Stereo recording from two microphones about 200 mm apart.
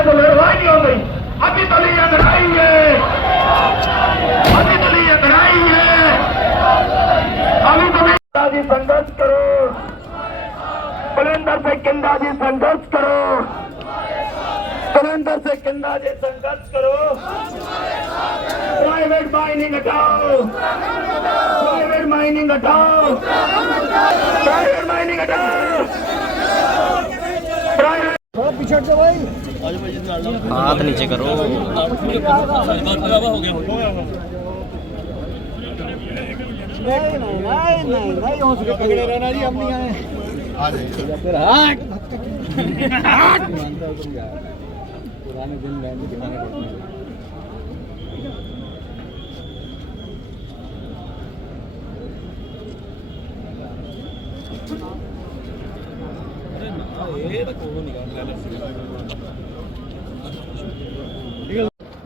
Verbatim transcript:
लड़वाई हो गई, अभी तली लड़ाई है, अभी तली लड़ाई है, अभी तली संघर्ष करो, कलेंडर से किंदा जी संघर्ष करो, कलेंडर से किंदा जी संघर्ष करो, प्राइवेट माइनिंग हटाओ, प्राइवेट माइनिंग हटाओ, प्राइवेट माइनिंग हटाओ, प्राइवेट थोड़ा पीछे हट जाओ भाई, हाथ नीचे करो, हो गया नहीं नहीं नहीं नहीं नहीं हो सके, पकड़े रहना जी, हम नहीं आए आज फिर हट हट पुराने दिन में दिखाने पड़ते हैं।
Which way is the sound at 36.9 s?
35° right (ahead or behind).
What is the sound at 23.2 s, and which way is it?
Speech, 5° right (ahead or behind).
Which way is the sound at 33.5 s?
45° left (ahead or behind).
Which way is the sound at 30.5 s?
10° left (ahead or behind).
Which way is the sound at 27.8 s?
5° left (ahead or behind).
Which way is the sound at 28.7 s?
40° right (ahead or behind).